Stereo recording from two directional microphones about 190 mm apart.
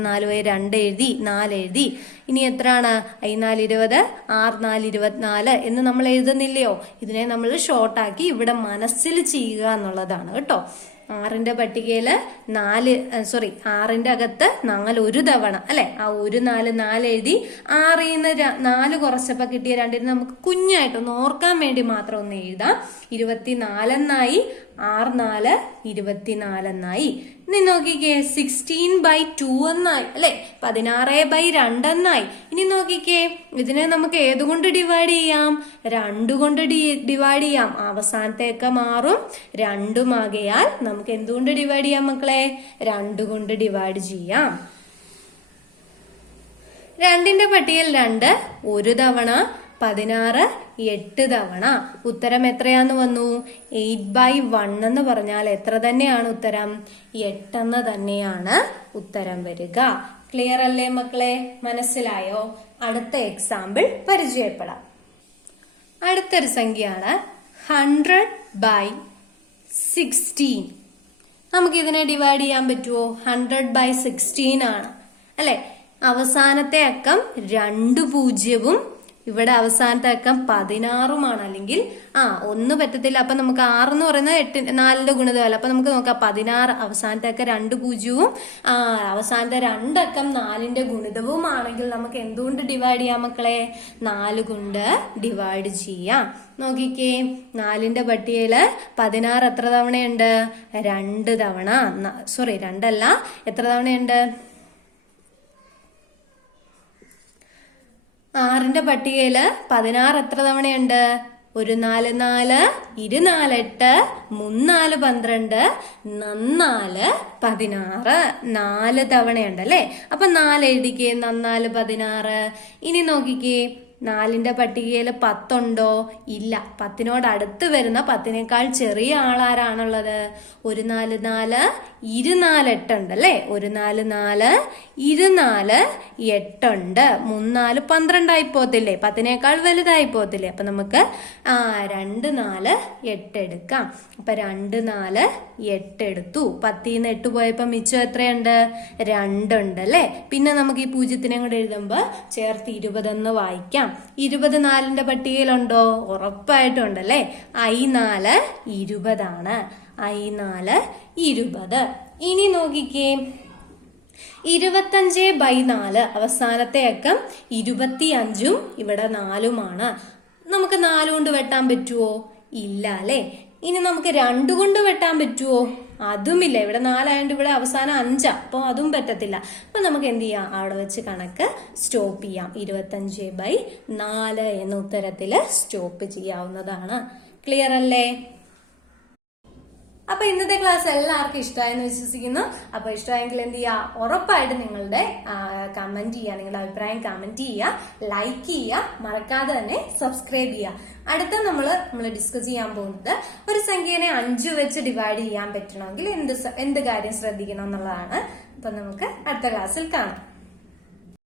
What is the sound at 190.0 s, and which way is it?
A woman's voice, 10° left (ahead or behind).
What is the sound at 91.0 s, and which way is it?
A woman's voice, 15° left (ahead or behind).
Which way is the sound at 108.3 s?
40° left (ahead or behind).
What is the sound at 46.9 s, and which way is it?
A woman's voice, 40° left (ahead or behind).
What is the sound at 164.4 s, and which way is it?
A woman's voice, 35° left (ahead or behind).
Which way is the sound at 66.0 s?
40° left (ahead or behind).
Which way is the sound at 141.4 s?
40° left (ahead or behind).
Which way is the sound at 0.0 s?
45° left (ahead or behind).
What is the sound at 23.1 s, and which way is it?
A woman's voice, 45° left (ahead or behind).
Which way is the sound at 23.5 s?
50° left (ahead or behind).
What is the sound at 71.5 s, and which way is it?
A woman's voice, 20° left (ahead or behind).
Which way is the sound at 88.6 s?
30° left (ahead or behind).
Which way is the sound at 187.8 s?
30° left (ahead or behind).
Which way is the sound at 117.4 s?
40° left (ahead or behind).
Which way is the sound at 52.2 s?
40° left (ahead or behind).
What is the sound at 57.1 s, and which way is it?
A woman's voice, 25° left (ahead or behind).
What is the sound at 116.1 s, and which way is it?
Speech, 25° left (ahead or behind).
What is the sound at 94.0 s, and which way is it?
A woman's voice, 30° left (ahead or behind).